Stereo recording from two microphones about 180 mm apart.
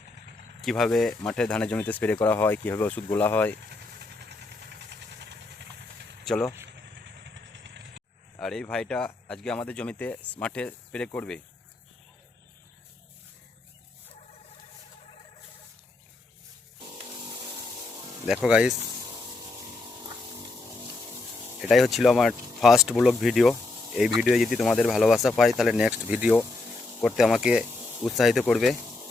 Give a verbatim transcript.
কিভাবে মাঠে ধানের জমিতে স্প্রে করা হয়, কিভাবে ওষুধ গোলা হয়, চলো। আর এই ভাইটা আজকে আমাদের জমিতে মাঠে স্প্রে করবে। দেখো গাইস, এটাই হচ্ছিল আমার ফার্স্ট ব্লগ ভিডিও। এই ভিডিও যদি তোমাদের ভালোবাসা পাই তাহলে নেক্সট ভিডিও করতে আমাকে উৎসাহিত করবে।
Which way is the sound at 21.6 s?
Centre (ahead or behind).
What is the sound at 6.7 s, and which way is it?
Vehicle, 75° right (ahead or behind).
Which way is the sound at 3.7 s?
65° right (ahead or behind).